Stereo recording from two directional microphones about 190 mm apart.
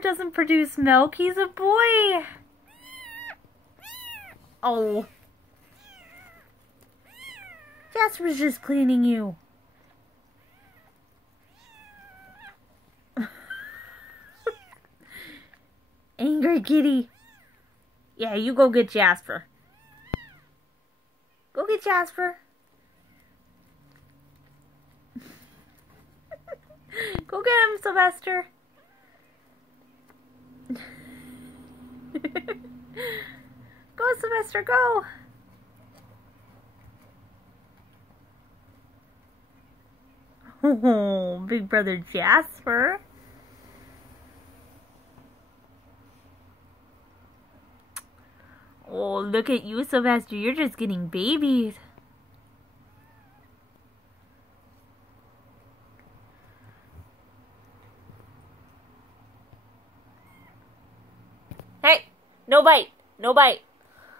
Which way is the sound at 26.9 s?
5° right (ahead or behind).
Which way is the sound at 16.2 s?
5° right (ahead or behind).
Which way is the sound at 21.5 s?
10° right (ahead or behind).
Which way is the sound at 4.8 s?
Centre (ahead or behind).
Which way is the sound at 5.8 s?
5° right (ahead or behind).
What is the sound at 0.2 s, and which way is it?
A child's voice, 10° right (ahead or behind).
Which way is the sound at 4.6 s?
10° right (ahead or behind).